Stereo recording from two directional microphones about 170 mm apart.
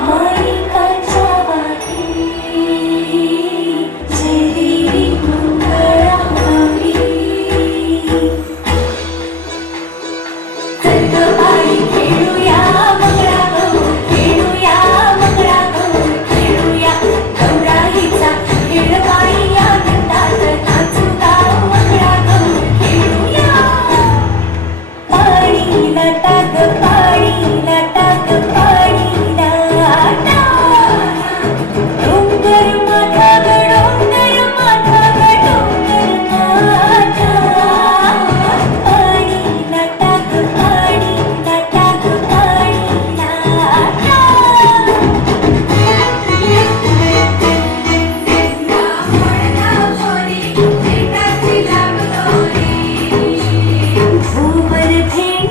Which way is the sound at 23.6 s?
10° left (ahead or behind).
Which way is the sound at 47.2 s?
10° left (ahead or behind).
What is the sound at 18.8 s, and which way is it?
Music, 10° left (ahead or behind).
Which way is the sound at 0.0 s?
15° left (ahead or behind).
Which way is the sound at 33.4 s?
15° left (ahead or behind).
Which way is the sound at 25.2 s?
15° left (ahead or behind).